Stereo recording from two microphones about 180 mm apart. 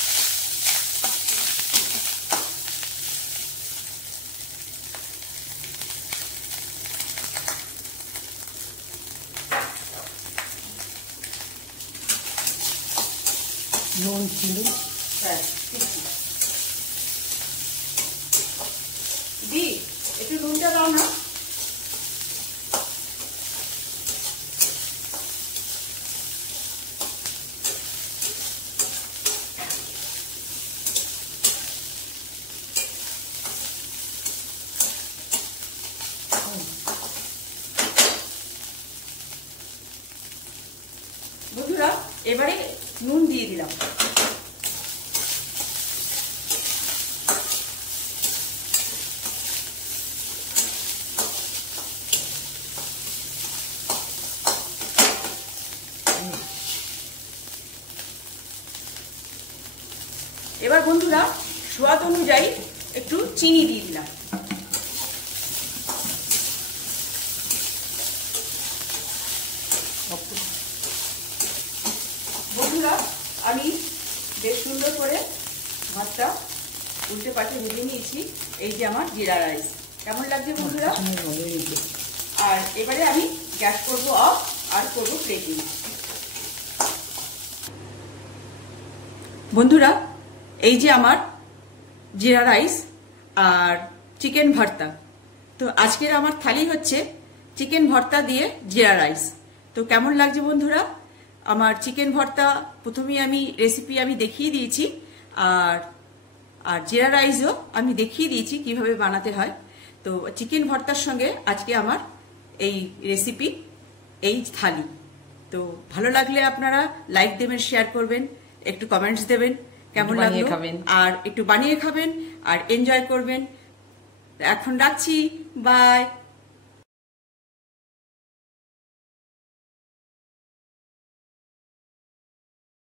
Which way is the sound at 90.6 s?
70° left (ahead or behind).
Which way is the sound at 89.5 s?
85° left.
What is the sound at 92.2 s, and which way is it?
A woman's voice, 75° left (ahead or behind).